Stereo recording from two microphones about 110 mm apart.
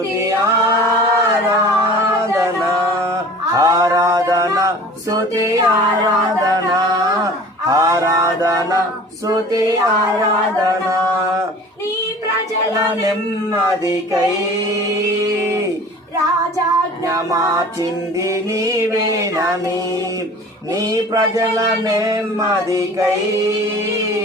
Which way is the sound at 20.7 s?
30° right (ahead or behind).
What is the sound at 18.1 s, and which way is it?
Music, 30° right (ahead or behind).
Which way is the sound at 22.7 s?
30° right (ahead or behind).